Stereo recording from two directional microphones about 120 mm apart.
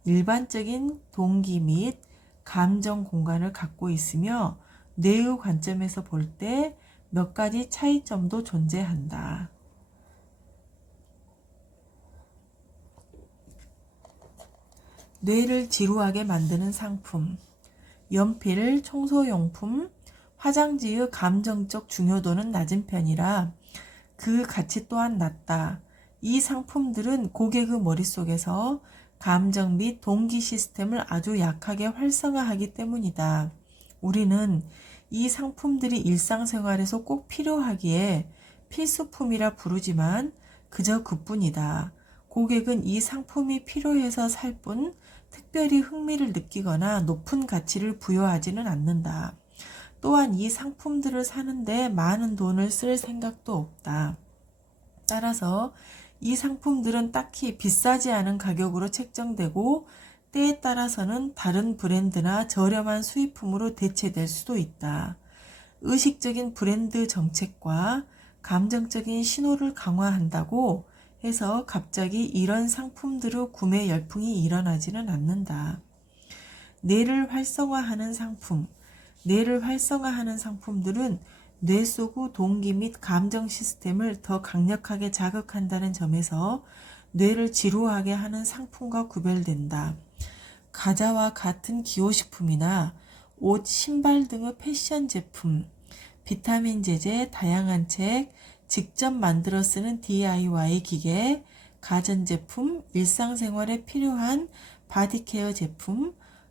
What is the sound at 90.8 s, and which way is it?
A woman's voice, 35° right (ahead or behind).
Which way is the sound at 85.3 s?
25° right (ahead or behind).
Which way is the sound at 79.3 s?
20° right (ahead or behind).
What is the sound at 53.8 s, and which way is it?
Speech, 25° right (ahead or behind).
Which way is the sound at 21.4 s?
25° right (ahead or behind).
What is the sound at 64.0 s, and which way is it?
Speech, 25° right (ahead or behind).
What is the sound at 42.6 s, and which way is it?
Speech, 25° right (ahead or behind).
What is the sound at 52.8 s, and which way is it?
Speech, 40° right (ahead or behind).